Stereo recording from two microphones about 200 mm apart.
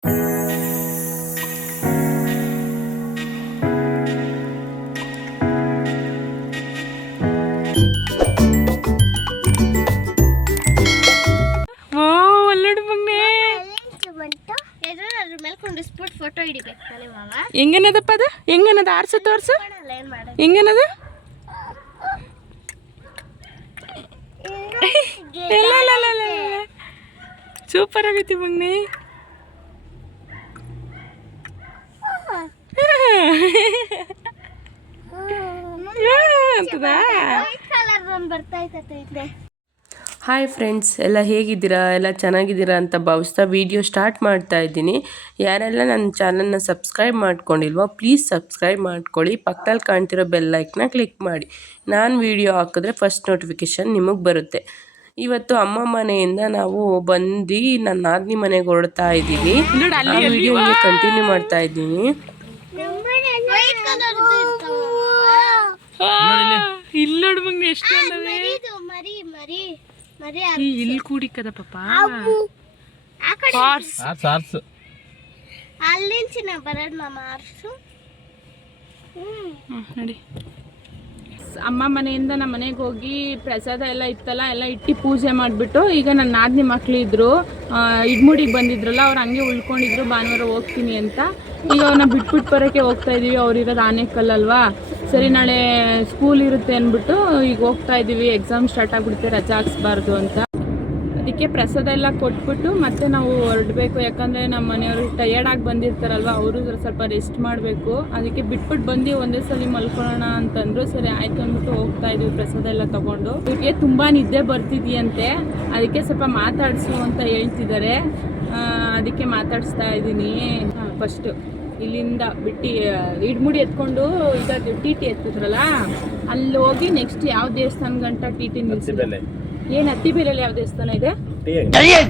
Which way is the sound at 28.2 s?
35° right (ahead or behind).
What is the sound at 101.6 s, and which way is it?
Speech, 30° right (ahead or behind).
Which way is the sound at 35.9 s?
50° right (ahead or behind).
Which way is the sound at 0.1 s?
Centre (ahead or behind).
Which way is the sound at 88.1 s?
Centre (ahead or behind).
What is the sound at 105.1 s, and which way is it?
Speech, 30° right (ahead or behind).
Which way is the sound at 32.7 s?
55° right (ahead or behind).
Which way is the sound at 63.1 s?
60° right (ahead or behind).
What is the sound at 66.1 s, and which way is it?
Baby cry, 25° right (ahead or behind).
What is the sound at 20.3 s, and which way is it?
A woman's voice, 50° right (ahead or behind).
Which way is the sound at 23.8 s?
40° right (ahead or behind).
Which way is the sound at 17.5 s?
45° right (ahead or behind).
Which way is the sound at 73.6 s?
5° right (ahead or behind).